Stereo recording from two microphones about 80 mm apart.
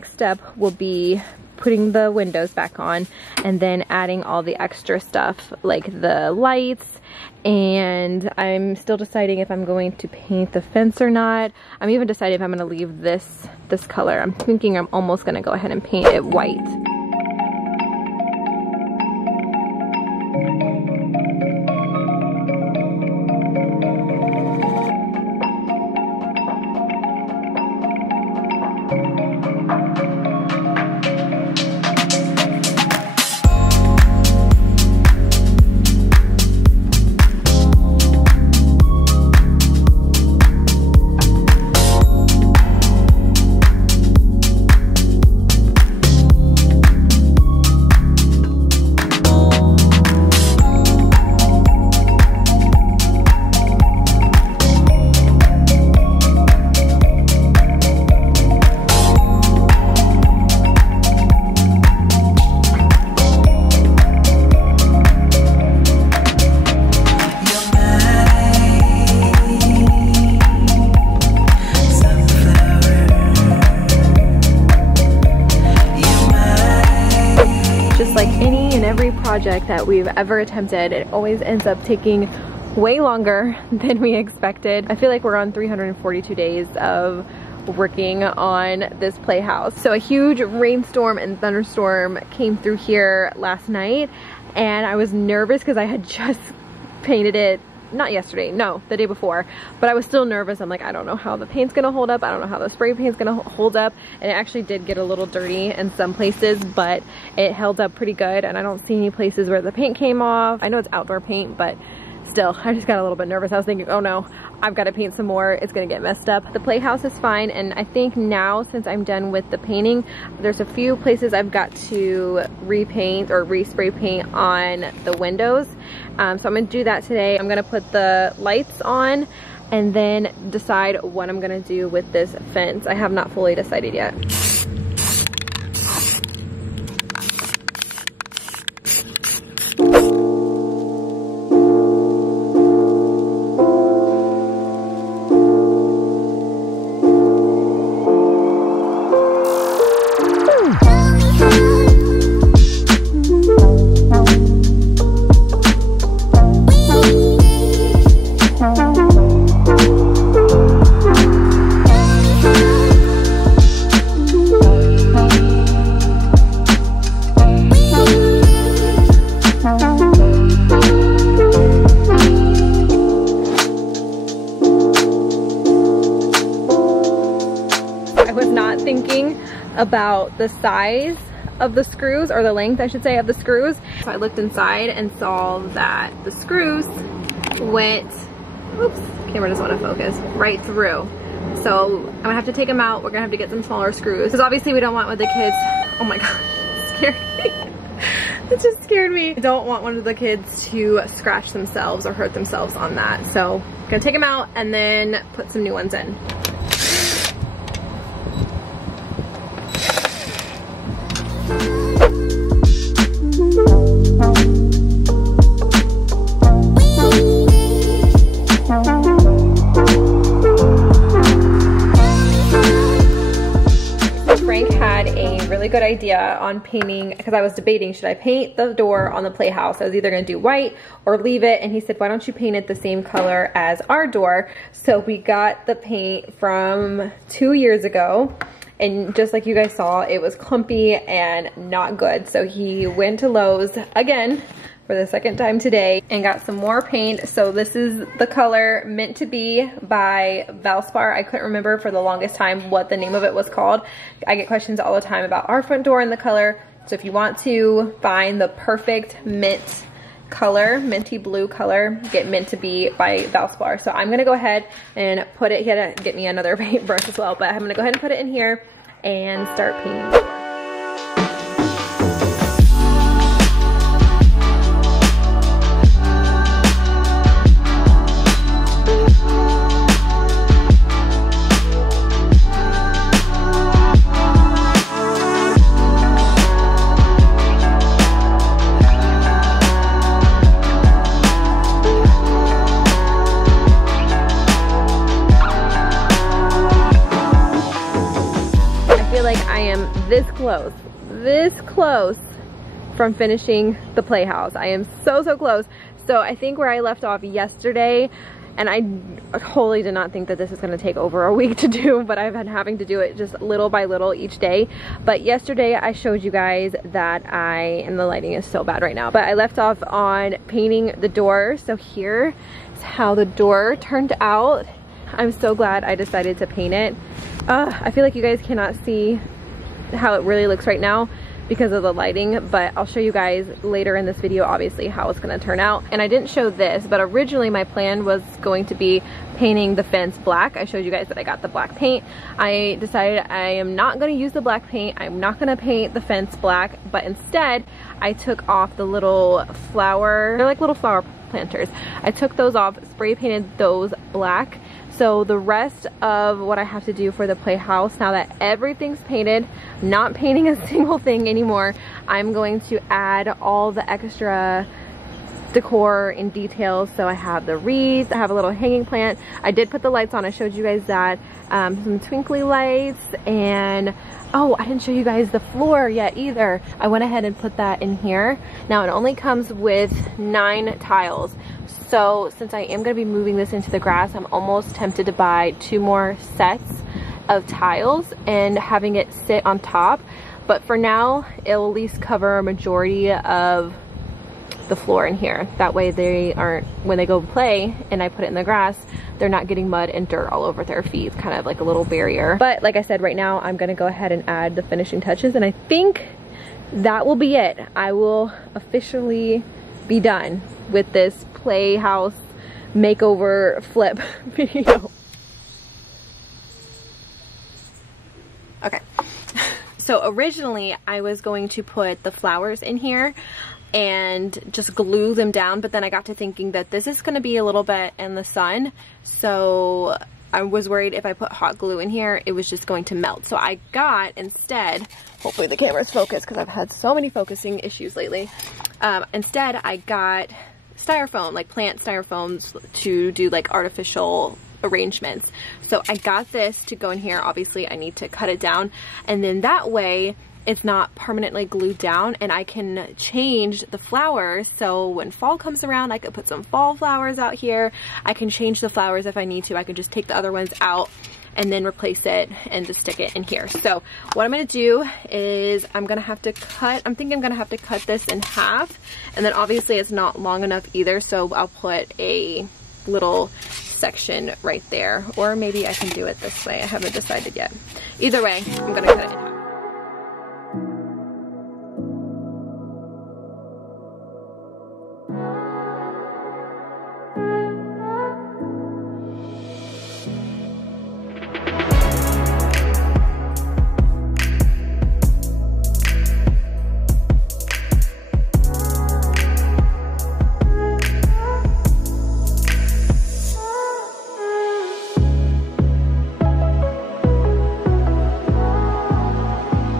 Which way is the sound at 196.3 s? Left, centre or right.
Left.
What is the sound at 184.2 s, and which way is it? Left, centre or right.
Speech, right.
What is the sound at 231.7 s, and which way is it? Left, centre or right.
Speech, centre.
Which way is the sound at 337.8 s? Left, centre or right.
Centre.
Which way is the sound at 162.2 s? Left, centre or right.
Centre.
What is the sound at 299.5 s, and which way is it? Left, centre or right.
Music, centre.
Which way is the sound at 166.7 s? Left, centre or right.
Centre.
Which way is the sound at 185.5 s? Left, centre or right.
Right.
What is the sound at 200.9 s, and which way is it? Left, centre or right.
Speech, right.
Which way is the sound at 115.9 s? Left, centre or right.
Right.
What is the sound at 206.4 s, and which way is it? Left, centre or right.
Drill, centre.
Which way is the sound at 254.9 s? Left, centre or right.
Centre.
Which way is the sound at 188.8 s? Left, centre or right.
Right.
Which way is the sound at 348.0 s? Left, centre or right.
Centre.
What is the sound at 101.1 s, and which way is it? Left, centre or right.
Speech, right.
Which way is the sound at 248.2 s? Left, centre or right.
Right.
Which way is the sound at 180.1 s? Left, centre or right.
Centre.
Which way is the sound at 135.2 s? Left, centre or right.
Left.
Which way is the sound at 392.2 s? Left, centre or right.
Centre.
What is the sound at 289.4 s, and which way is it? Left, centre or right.
Music, centre.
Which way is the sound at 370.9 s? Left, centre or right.
Right.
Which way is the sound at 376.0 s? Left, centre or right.
Centre.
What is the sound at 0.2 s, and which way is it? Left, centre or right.
A woman's voice, right.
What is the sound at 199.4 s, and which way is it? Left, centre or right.
Speech, right.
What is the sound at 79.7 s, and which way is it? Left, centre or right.
Speech, centre.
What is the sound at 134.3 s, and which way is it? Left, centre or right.
Spray, centre.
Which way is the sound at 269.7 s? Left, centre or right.
Centre.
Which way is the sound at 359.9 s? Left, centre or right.
Centre.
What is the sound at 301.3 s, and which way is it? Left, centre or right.
A woman's voice, centre.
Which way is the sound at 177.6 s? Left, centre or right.
Centre.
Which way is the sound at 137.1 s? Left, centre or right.
Centre.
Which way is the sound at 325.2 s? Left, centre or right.
Centre.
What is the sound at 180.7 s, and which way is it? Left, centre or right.
A woman's voice, centre.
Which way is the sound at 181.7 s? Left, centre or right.
Centre.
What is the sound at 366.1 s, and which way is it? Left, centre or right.
A woman's voice, right.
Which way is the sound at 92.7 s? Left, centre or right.
Centre.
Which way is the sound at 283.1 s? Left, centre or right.
Centre.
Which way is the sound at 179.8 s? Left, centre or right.
Centre.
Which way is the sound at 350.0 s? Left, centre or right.
Centre.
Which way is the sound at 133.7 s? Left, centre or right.
Right.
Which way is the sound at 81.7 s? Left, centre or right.
Centre.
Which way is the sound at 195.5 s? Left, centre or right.
Left.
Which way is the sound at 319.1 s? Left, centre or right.
Centre.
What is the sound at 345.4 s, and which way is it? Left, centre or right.
Speech, right.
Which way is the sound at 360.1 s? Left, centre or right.
Centre.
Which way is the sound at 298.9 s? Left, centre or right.
Centre.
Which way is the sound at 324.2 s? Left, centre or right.
Centre.